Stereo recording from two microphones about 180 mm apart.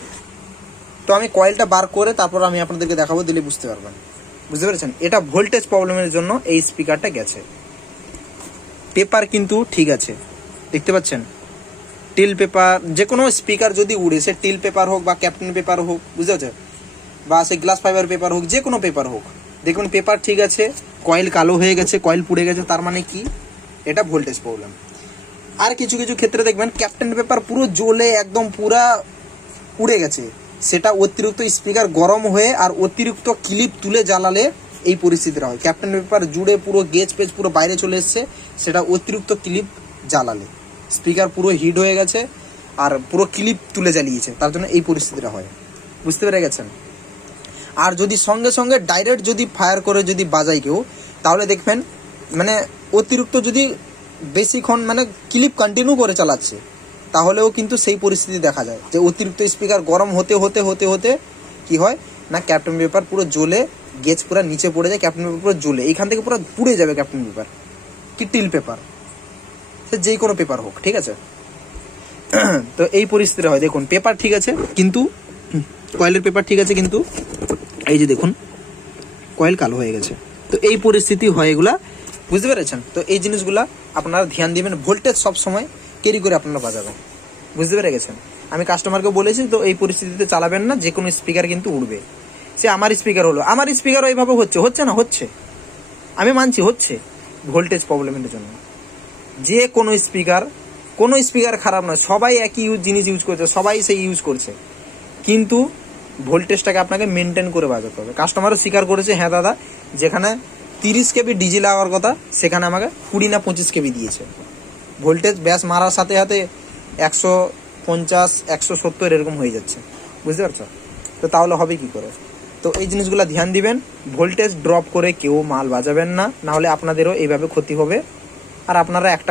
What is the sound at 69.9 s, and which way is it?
Speech, 15° right (ahead or behind).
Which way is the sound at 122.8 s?
20° right (ahead or behind).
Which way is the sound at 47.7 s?
15° right (ahead or behind).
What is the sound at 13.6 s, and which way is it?
Speech, 15° right (ahead or behind).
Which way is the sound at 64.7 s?
20° right (ahead or behind).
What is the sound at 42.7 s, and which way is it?
A man's voice, 15° right (ahead or behind).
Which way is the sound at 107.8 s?
10° right (ahead or behind).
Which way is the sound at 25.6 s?
20° right (ahead or behind).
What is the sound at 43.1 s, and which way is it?
Speech, 15° right (ahead or behind).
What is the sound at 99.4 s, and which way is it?
Speech, 10° right (ahead or behind).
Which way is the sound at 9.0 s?
15° left (ahead or behind).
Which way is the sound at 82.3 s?
Centre (ahead or behind).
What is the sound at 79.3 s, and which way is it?
A man's voice, centre (ahead or behind).